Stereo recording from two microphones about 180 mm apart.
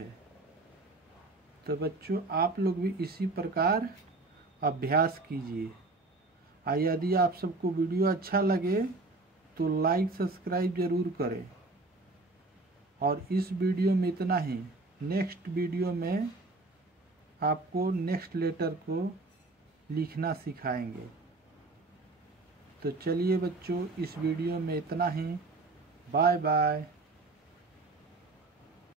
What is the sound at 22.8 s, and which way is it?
Speech, 60° right (ahead or behind).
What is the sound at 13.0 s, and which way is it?
Speech, 60° right (ahead or behind).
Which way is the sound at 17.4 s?
55° right (ahead or behind).